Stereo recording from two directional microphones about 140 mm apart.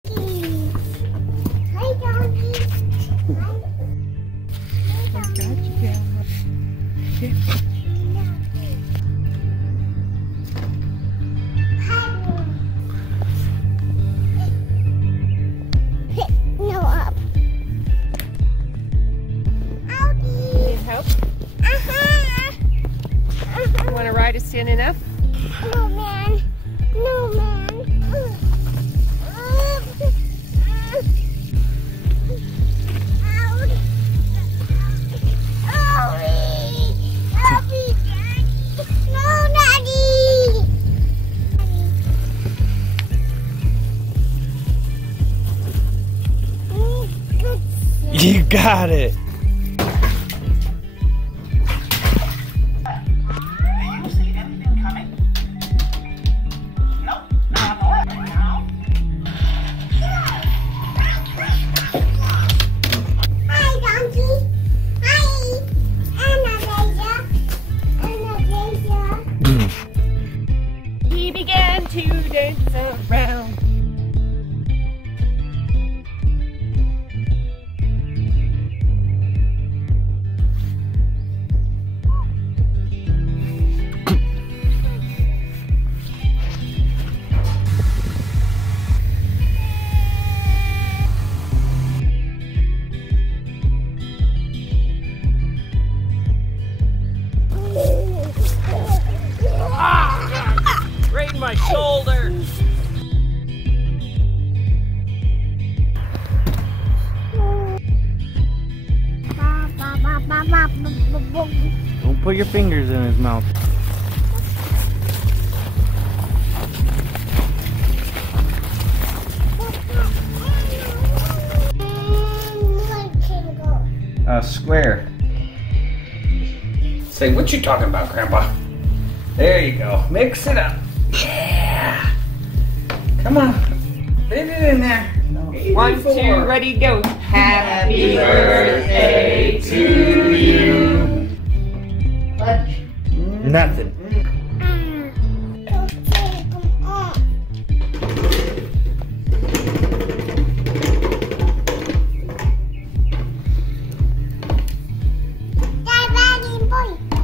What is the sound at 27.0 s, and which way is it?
Music, 15° right (ahead or behind).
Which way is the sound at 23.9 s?
90° left.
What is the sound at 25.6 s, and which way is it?
A child's voice, centre (ahead or behind).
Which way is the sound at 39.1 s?
Centre (ahead or behind).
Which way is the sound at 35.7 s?
10° left (ahead or behind).